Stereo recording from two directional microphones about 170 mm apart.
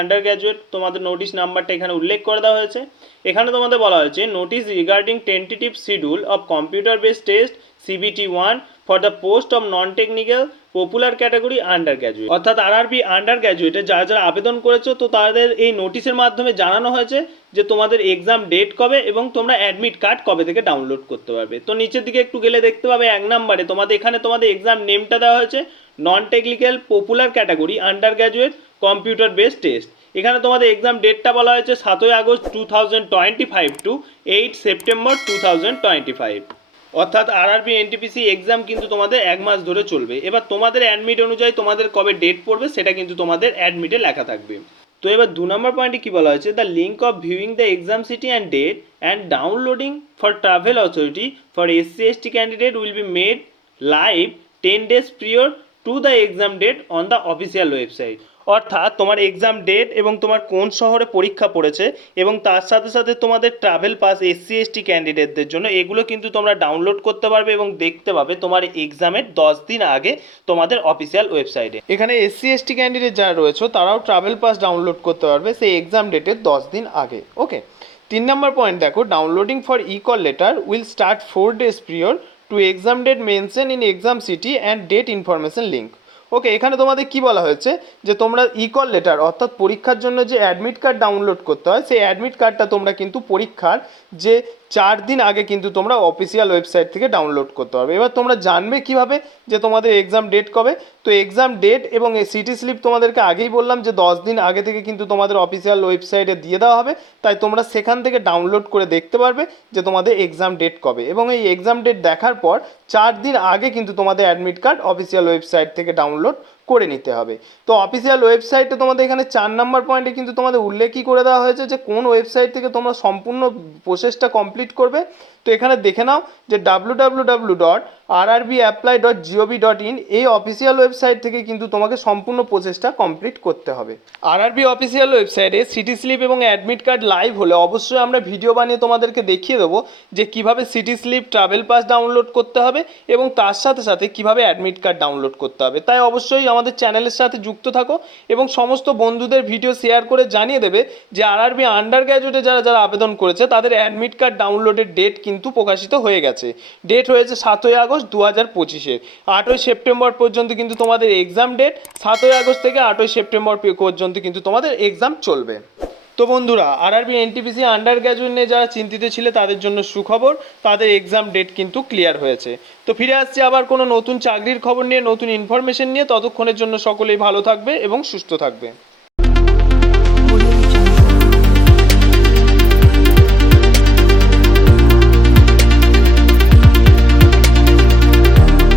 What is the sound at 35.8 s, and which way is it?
Speech, 35° right (ahead or behind).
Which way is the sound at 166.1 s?
35° right (ahead or behind).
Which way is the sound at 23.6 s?
35° right (ahead or behind).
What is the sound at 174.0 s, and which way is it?
A man's voice, 30° right (ahead or behind).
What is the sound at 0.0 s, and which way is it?
Speech, 30° right (ahead or behind).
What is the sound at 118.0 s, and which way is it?
Speech, 20° right (ahead or behind).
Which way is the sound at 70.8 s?
40° right (ahead or behind).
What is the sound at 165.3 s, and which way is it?
Speech, 20° right (ahead or behind).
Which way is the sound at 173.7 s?
20° right (ahead or behind).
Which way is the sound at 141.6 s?
25° right (ahead or behind).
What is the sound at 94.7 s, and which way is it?
A man's voice, 30° right (ahead or behind).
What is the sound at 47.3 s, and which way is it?
Speech, 35° right (ahead or behind).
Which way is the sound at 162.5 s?
25° right (ahead or behind).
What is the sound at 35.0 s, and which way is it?
Speech, centre (ahead or behind).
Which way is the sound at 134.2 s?
35° right (ahead or behind).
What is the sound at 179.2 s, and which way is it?
Music, centre (ahead or behind).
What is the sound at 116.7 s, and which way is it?
Speech, 30° right (ahead or behind).